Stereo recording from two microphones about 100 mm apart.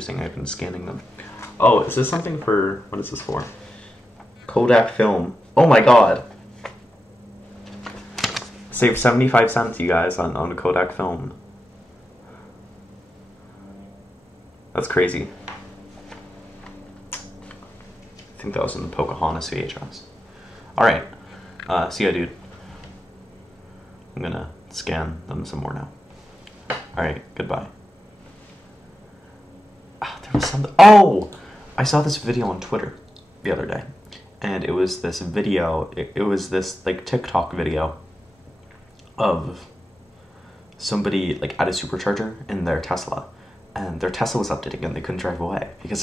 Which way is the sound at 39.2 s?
Centre (ahead or behind).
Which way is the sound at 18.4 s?
15° left (ahead or behind).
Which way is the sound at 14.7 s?
20° left (ahead or behind).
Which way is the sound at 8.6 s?
20° left (ahead or behind).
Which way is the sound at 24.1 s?
Centre (ahead or behind).